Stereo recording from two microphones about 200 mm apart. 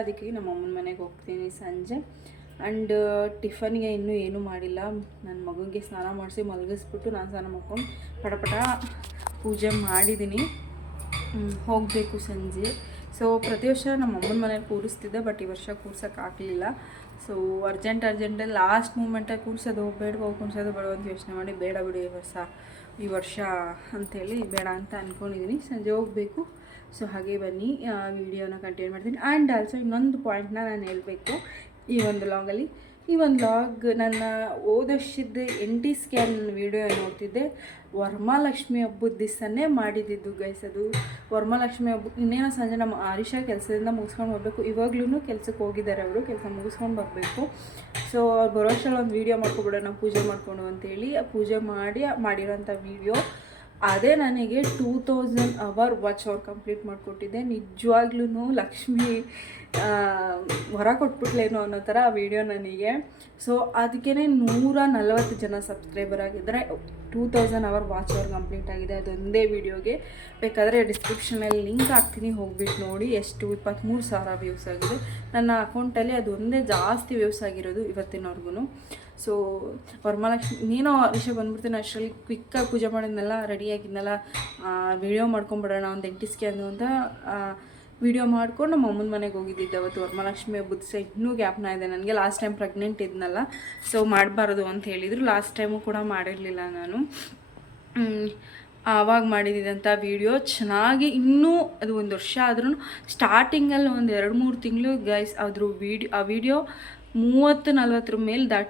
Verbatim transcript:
ಅದಕ್ಕೆ ನಮ್ಮ ಅಮ್ಮನ ಮನೆಗೆ ಹೋಗ್ತೀನಿ ಸಂಜೆ. ಆ್ಯಂಡ್ ಟಿಫನ್ಗೆ ಇನ್ನೂ ಏನೂ ಮಾಡಿಲ್ಲ. ನನ್ನ ಮಗುಗೆ ಸ್ನಾನ ಮಾಡಿಸಿ ಮಲಗಿಸ್ಬಿಟ್ಟು ನಾನು ಸ್ನಾನ ಮಾಡ್ಕೊಂಡು ಪಟಪಟ ಪೂಜೆ ಮಾಡಿದ್ದೀನಿ. ಹೋಗಬೇಕು ಸಂಜೆ. ಸೊ ಪ್ರತಿ ವರ್ಷ ನಮ್ಮ ಅಮ್ಮನ ಮನೇಲಿ ಕೂರಿಸ್ತಿದ್ದೆ, ಬಟ್ ಈ ವರ್ಷ ಕೂರ್ಸೋಕ್ಕಾಗಲಿಲ್ಲ. ಸೊ ಅರ್ಜೆಂಟ್ ಅರ್ಜೆಂಟಲ್ಲಿ ಲಾಸ್ಟ್ ಮೂಮೆಂಟಾಗಿ ಕೂರಿಸೋದು ಬೇಡವೋ ಕೂರಿಸೋದು ಬೇಡ ಅಂತ ಯೋಚನೆ ಮಾಡಿ ಬೇಡ ಬಿಡು ಈ ವರ್ಷ ಈ ವರ್ಷ ಅಂಥೇಳಿ ಬೇಡ ಅಂತ ಅಂದ್ಕೊಂಡಿದ್ದೀನಿ. ಸಂಜೆ ಹೋಗಬೇಕು. ಸೊ ಹಾಗೆ ಬನ್ನಿ ವಿಡಿಯೋನ ಕಂಟಿನ್ಯೂ ಮಾಡ್ತೀನಿ. ಆ್ಯಂಡ್ ಆಲ್ಸೋ ಇನ್ನೊಂದು ಪಾಯಿಂಟ್ನ ನಾನು ಹೇಳಬೇಕು ಈ ಒಂದು ಲಾಗಲ್ಲಿ. ಈ ಒಂದು ಲಾಗ್ ನನ್ನ ಹೋದ ವರ್ಷದ ಎನ್ ಟಿ ಸ್ಕ್ಯಾನ್ ವೀಡಿಯೋ ನೋಡ್ತಿದ್ದೆ. ವರಮಹಾಲಕ್ಷ್ಮಿ ಹಬ್ಬದ ದಿವಸನೇ ಮಾಡಿದ್ದಿದ್ದು ಗೈಸ್. ಅದು ವರಮಹಾಲಕ್ಷ್ಮಿ ಹಬ್ಬ ಇನ್ನೇನೋ ಸಂಜೆ ನಮ್ಮ ಆರಿಷಾ ಕೆಲಸದಿಂದ ಮುಗಿಸ್ಕೊಂಡು ಬರಬೇಕು. ಇವಾಗ್ಲೂ ಕೆಲಸಕ್ಕೆ ಹೋಗಿದ್ದಾರೆ ಅವರು, ಕೆಲಸ ಮುಗಿಸ್ಕೊಂಡು ಬರಬೇಕು. ಸೊ ಅವ್ರು ಬರೋ ವರ್ಷ ಒಂದು ವೀಡಿಯೋ ಮಾಡ್ಕೊಬಿಡೋಣ ಪೂಜೆ ಮಾಡಿಕೊಂಡು ಅಂತೇಳಿ ಪೂಜೆ ಮಾಡಿ ಮಾಡಿರೋಂಥ ವೀಡಿಯೋ ಅದೇ ನನಗೆ ಟೂ ತೌಸಂಡ್ ಅವರ್ ವಾಚ್ ಅವ್ರು ಕಂಪ್ಲೀಟ್ ಮಾಡಿಕೊಟ್ಟಿದ್ದೆ. ನಿಜವಾಗ್ಲೂ ಲಕ್ಷ್ಮಿ ಹೊರ ಕೊಟ್ಬಿಟ್ಲೇನೋ ಅನ್ನೋ ಥರ ಆ ವಿಡಿಯೋ ನನಗೆ. ಸೊ ಅದಕ್ಕೇ ನೂರ ನಲವತ್ತು ಜನ ಸಬ್ಸ್ಕ್ರೈಬರ್ ಆಗಿದ್ದರೆ ಟೂ ತೌಸಂಡ್ ಅವರ್ ವಾಚ್ ಅವ್ರು ಕಂಪ್ಲೀಟ್ ಆಗಿದೆ ಅದೊಂದೇ ವೀಡಿಯೋಗೆ. ಬೇಕಾದರೆ ಡಿಸ್ಕ್ರಿಪ್ಷನಲ್ಲಿ ಲಿಂಕ್ ಹಾಕ್ತೀನಿ, ಹೋಗ್ಬಿಟ್ಟು ನೋಡಿ. ಎಷ್ಟು ಇಪ್ಪತ್ತ್ಮೂರು ಸಾವಿರ ವ್ಯೂಸ್ ಆಗಿದೆ ನನ್ನ ಅಕೌಂಟಲ್ಲಿ. ಅದೊಂದೇ ಜಾಸ್ತಿ ವ್ಯೂಸ್ ಆಗಿರೋದು ಇವತ್ತಿನವರೆಗೂ. ಸೊ ವರಮಹಾಲಕ್ಷ್ಮಿ ನೀನೋ ವಿಷಯ ಬಂದ್ಬಿಡ್ತೀನಿ ಅಷ್ಟರಲ್ಲಿ ಕ್ವಿಕ್ಕಾಗಿ ಪೂಜೆ ಮಾಡಿದ್ನೆಲ್ಲ ರೆಡಿಯಾಗಿದ್ನೆಲ್ಲ ವಿಡಿಯೋ ಮಾಡ್ಕೊಂಬಿಡೋಣ ಒಂದು ಎಂಟಿಸ್ಗೆ ಅಂದು ಅಂತ ವಿಡಿಯೋ ಮಾಡ್ಕೊಂಡು ನಮ್ಮ ಅಮ್ಮನ ಮನೆಗೆ ಹೋಗಿದ್ದಿದ್ದೆ ಅವತ್ತು ವರಮಹಾಲಕ್ಷ್ಮಿ ಹಬ್ಬದ ಸಹ ಇನ್ನೂ ಗ್ಯಾಪ್ನ ಇದೆ ನನಗೆ. ಲಾಸ್ಟ್ ಟೈಮ್ ಪ್ರೆಗ್ನೆಂಟ್ ಇದ್ನಲ್ಲ, ಸೊ ಮಾಡಬಾರ್ದು ಅಂತ ಹೇಳಿದರು. ಲಾಸ್ಟ್ ಟೈಮು ಕೂಡ ಮಾಡಿರಲಿಲ್ಲ ನಾನು. ಆವಾಗ ಮಾಡಿದ್ದಂಥ ವೀಡಿಯೋ ಚೆನ್ನಾಗಿ ಇನ್ನೂ ಅದು ಒಂದು ವರ್ಷ ಆದ್ರೂ ಸ್ಟಾರ್ಟಿಂಗಲ್ಲಿ ಒಂದು ಎರಡು ಮೂರು ತಿಂಗಳು ಗೈಸ್ ಅದ್ರ ವೀಡಿಯೋ ಆ ವಿಡಿಯೋ ಮೂವತ್ತು ನಲ್ವತ್ತರ ಮೇಲೆ ದಾಟಿ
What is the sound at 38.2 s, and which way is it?
A woman's voice, 15° right (ahead or behind).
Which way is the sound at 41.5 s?
15° right (ahead or behind).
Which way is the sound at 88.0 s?
Centre (ahead or behind).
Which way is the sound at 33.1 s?
20° right (ahead or behind).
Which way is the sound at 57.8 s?
15° right (ahead or behind).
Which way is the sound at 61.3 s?
15° right (ahead or behind).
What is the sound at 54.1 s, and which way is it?
Speech, 15° right (ahead or behind).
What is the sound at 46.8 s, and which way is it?
Speech, 15° right (ahead or behind).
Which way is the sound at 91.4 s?
Centre (ahead or behind).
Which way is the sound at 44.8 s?
15° right (ahead or behind).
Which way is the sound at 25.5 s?
15° right (ahead or behind).